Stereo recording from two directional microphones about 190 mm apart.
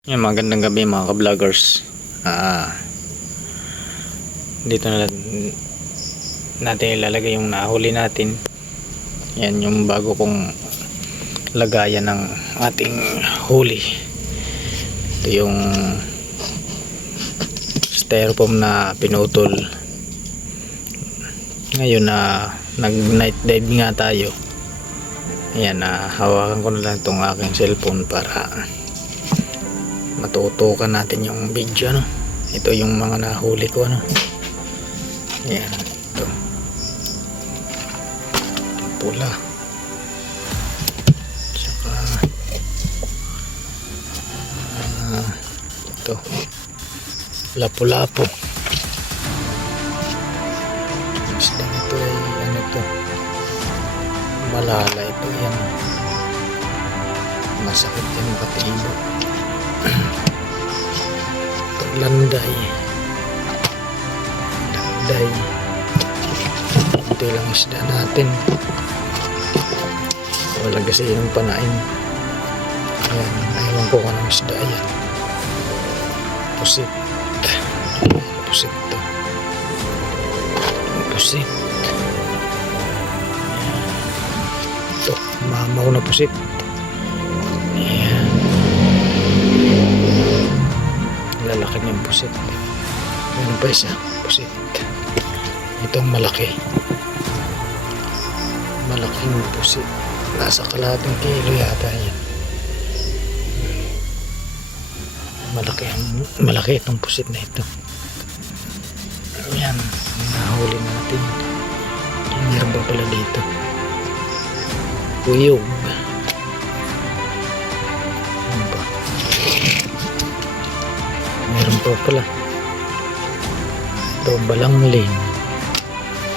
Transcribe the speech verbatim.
Yan, magandang gabi mga ka-vloggers. Ah, dito na natin ilalagay yung nahuli natin. Yan yung bago kong lagayan ng ating huli. Ito yung styrofoam na pinutol. Ngayon na nag night dive nga tayo. Ayan, na hawakan ko na lang itong aking cellphone para matutukan natin yung video, no? Ito yung mga nahuli ko, no? Ayan, ito pula, tsaka uh, ito lapu-lapu. Isda ito ay ano to, malala ito. Yan, masakit yan makatibo. Ito landay landay ito lang isda natin, wala kasi yung panain. Ayan, ayaw ko kung anong isda yan. Pusit, pusit to, pusit. Ito, mamaw na pusit. Lalaki niyang pusit. Ano pa isa? Pusit. Itong malaki. Malaking pusit. Nasa kalahating kilo yata yan. Malaki, malaki itong pusit na ito. Ayan, nahuli natin. Meron ba pala dito? Kuyog. Ano ba? Meron pa pala. Ito, balangling.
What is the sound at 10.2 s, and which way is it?
Speech, 5° right (ahead or behind).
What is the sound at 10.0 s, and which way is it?
Speech, 15° left (ahead or behind).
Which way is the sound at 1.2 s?
5° right (ahead or behind).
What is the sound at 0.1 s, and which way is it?
Speech, centre (ahead or behind).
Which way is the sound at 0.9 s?
10° left (ahead or behind).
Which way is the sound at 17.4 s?
10° right (ahead or behind).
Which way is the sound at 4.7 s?
Centre (ahead or behind).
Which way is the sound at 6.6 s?
5° right (ahead or behind).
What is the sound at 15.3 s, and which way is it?
Speech, 5° right (ahead or behind).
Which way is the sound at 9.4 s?
5° right (ahead or behind).